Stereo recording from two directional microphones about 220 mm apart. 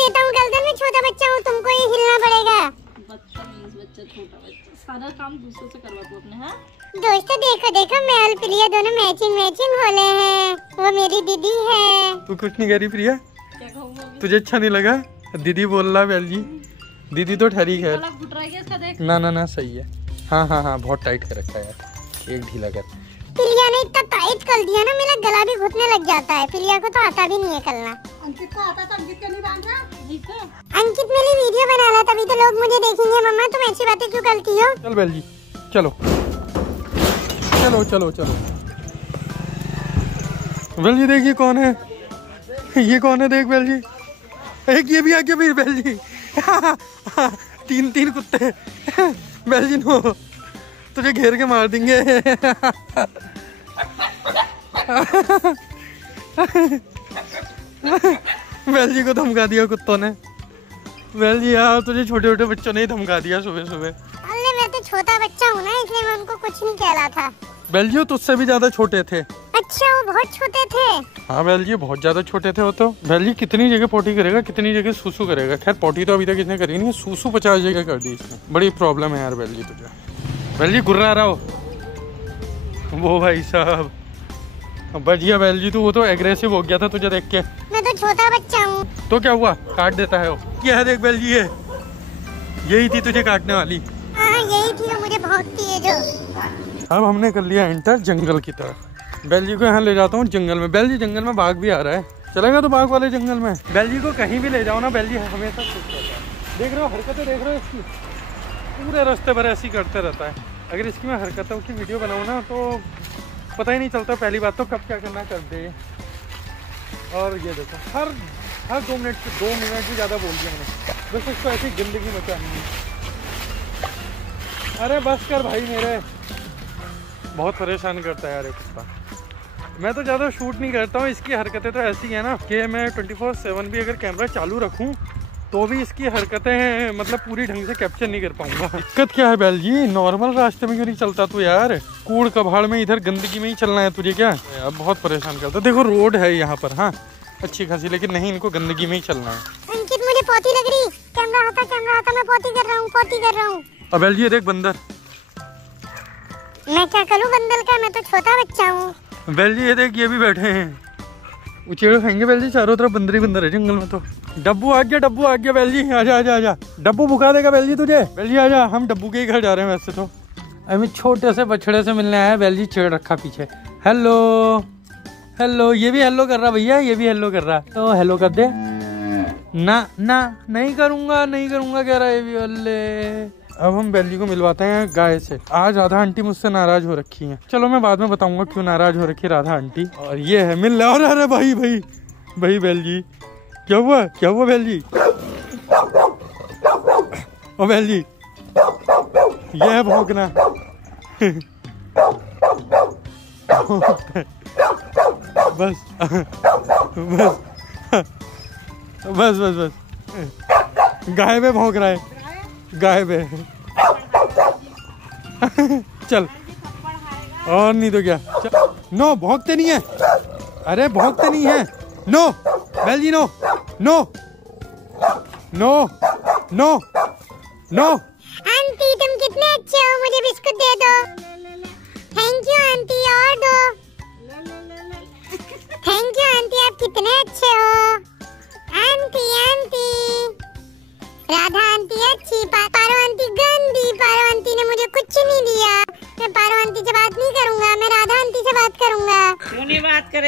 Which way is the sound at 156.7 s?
5° right (ahead or behind).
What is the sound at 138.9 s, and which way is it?
Speech, 5° right (ahead or behind).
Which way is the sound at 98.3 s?
Centre (ahead or behind).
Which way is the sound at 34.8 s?
5° left (ahead or behind).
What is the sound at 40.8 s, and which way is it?
Speech, 5° right (ahead or behind).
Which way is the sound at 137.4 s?
Centre (ahead or behind).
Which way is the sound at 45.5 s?
5° right (ahead or behind).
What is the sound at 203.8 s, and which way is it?
Speech, centre (ahead or behind).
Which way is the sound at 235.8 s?
5° right (ahead or behind).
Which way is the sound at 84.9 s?
15° right (ahead or behind).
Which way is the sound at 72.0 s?
Centre (ahead or behind).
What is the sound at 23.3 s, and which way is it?
A child's voice, 5° right (ahead or behind).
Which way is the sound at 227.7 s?
5° right (ahead or behind).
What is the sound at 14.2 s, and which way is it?
Speech, 10° right (ahead or behind).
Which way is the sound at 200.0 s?
10° left (ahead or behind).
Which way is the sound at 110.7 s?
Centre (ahead or behind).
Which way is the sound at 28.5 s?
20° right (ahead or behind).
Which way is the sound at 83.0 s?
5° right (ahead or behind).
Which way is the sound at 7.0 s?
5° right (ahead or behind).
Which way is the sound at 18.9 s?
20° right (ahead or behind).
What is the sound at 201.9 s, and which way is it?
Dog, 5° left (ahead or behind).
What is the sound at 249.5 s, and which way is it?
Speech, 55° right (ahead or behind).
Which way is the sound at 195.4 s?
Centre (ahead or behind).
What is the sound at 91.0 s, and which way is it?
Speech, centre (ahead or behind).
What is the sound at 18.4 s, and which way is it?
Speech, 50° right (ahead or behind).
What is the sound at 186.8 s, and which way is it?
Speech, 5° left (ahead or behind).